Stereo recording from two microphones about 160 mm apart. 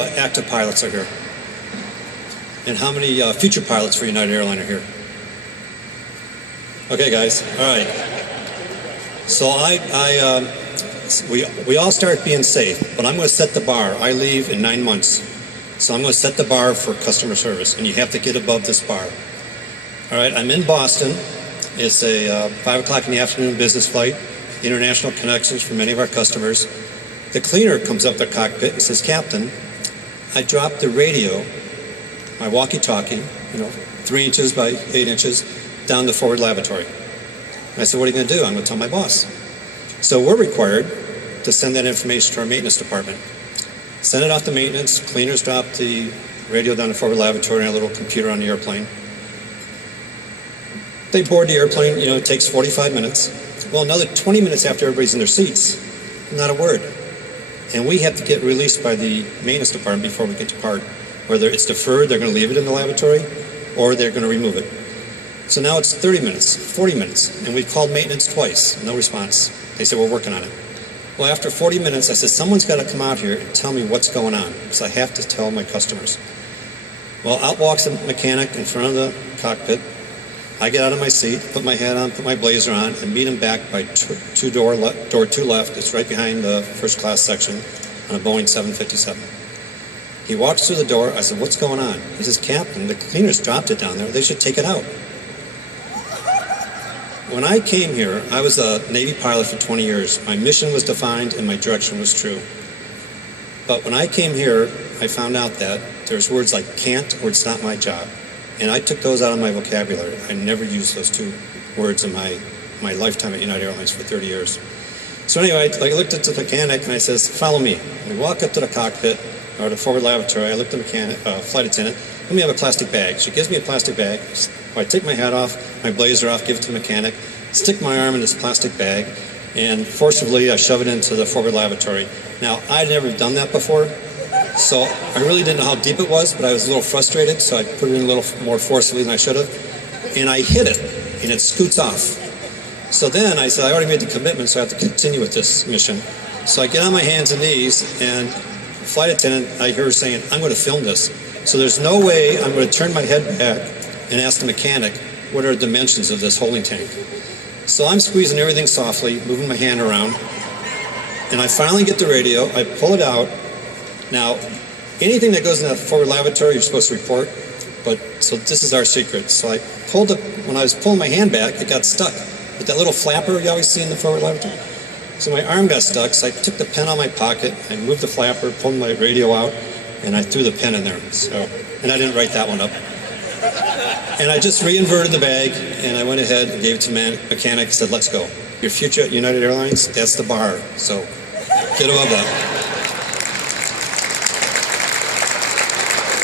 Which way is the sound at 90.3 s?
15° right (ahead or behind).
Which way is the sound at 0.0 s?
15° right (ahead or behind).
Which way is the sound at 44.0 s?
15° right (ahead or behind).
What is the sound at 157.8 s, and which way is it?
Speech, 15° right (ahead or behind).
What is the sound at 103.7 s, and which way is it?
A man's voice, 15° right (ahead or behind).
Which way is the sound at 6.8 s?
15° right (ahead or behind).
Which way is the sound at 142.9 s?
15° right (ahead or behind).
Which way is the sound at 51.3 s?
15° right (ahead or behind).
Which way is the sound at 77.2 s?
15° right (ahead or behind).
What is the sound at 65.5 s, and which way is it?
Speech, 15° right (ahead or behind).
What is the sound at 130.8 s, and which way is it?
A man's voice, 15° right (ahead or behind).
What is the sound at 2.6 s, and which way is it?
A man's voice, 15° right (ahead or behind).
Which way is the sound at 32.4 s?
15° right (ahead or behind).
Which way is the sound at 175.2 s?
20° right (ahead or behind).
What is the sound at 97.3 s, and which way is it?
A man's voice, 15° right (ahead or behind).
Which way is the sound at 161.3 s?
15° right (ahead or behind).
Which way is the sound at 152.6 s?
15° right (ahead or behind).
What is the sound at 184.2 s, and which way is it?
A man's voice, 15° right (ahead or behind).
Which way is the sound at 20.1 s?
15° right (ahead or behind).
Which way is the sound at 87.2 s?
15° right (ahead or behind).